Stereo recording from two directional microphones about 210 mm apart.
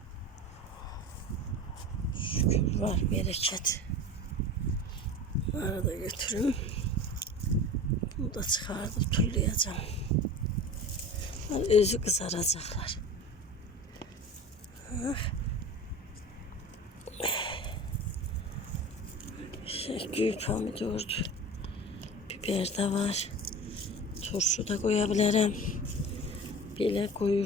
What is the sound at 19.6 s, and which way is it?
Speech, 25° left (ahead or behind).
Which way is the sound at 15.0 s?
25° left (ahead or behind).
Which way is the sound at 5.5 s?
20° left (ahead or behind).